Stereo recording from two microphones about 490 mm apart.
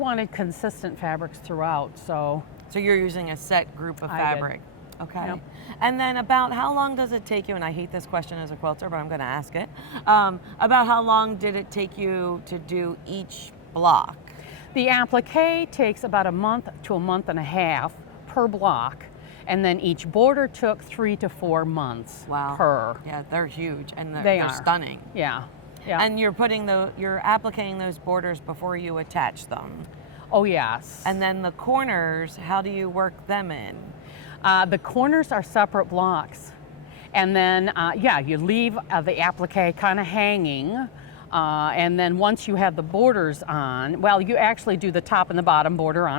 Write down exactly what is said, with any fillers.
Wanted consistent fabrics throughout, so. So you're using a set group of fabric. I did. Okay. Yep. And then about how long does it take you, and I hate this question as a quilter, but I'm gonna ask it, um, about how long did it take you to do each block? The applique takes about a month to a month and a half per block. And then each border took three to four months wow. per. Yeah, they're huge and they're, they they're are. stunning. Yeah. Yeah. And you're putting the, you're appliquing those borders before you attach them. Oh yes. And then the corners, how do you work them in? Uh, the corners are separate blocks. And then, uh, yeah, you leave uh, the applique kind of hanging. Uh, and then once you have the borders on, well, you actually do the top and the bottom border on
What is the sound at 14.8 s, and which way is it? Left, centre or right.
Speech, left.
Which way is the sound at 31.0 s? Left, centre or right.
Right.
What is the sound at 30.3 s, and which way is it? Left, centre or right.
Speech, left.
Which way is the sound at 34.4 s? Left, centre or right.
Left.